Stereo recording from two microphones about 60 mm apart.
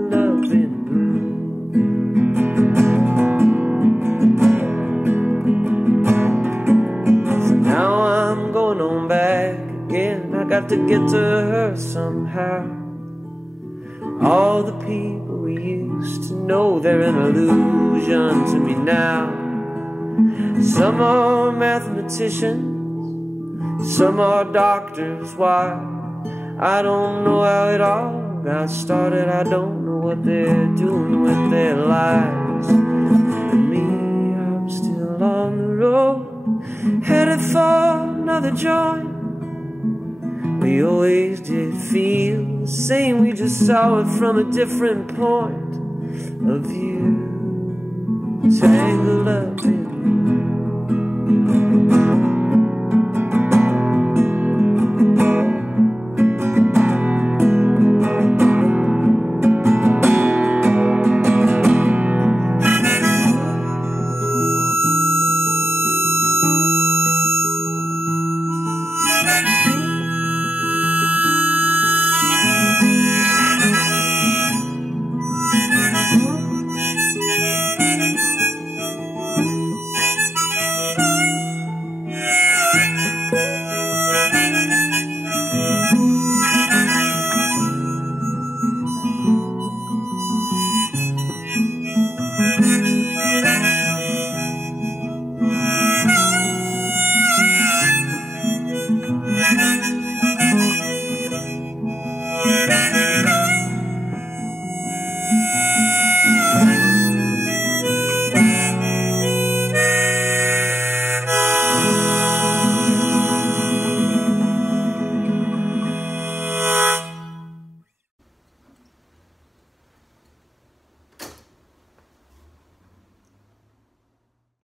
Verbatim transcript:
love in blue. So now I'm going on back again. I got to get to her somehow. All the people we used to know, they're an illusion to me now. Some are mathematicians, some are doctors. Why? I don't know how it all got started. I don't know what they're doing with their lives. And me, I'm still on the road, headed for another joint. We always did feel the same, we just saw it from a different point of view. Tangled up in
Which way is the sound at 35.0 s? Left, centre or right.
Right.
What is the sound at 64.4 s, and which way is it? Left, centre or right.
Music, right.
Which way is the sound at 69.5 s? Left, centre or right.
Right.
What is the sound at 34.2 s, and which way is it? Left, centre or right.
Music, right.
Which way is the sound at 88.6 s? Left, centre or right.
Right.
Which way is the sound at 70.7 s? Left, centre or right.
Right.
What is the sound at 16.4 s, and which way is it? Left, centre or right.
Music, right.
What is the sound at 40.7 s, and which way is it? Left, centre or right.
Music, right.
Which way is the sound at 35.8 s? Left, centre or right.
Right.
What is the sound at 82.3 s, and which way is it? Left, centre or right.
Music, right.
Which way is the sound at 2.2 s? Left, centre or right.
Right.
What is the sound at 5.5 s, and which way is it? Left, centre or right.
Music, right.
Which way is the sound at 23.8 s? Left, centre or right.
Right.